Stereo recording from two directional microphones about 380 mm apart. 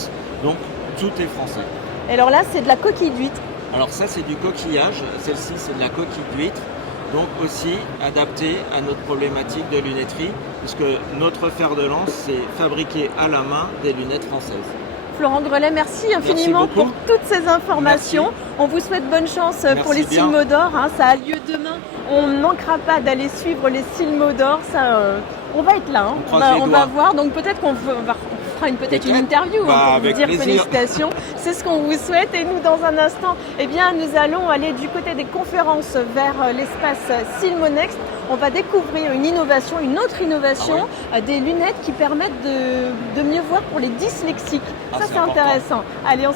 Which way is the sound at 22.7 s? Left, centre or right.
Centre.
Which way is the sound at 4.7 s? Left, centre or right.
Right.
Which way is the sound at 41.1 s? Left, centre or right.
Centre.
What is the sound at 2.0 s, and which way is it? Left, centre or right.
Speech, centre.